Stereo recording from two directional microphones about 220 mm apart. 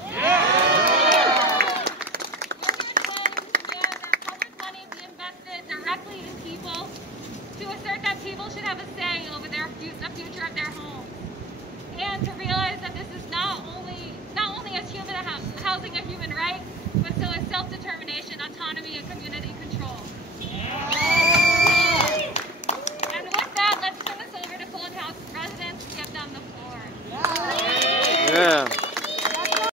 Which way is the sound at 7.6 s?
Centre (ahead or behind).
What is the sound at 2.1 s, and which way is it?
Run, 40° right (ahead or behind).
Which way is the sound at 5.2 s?
Centre (ahead or behind).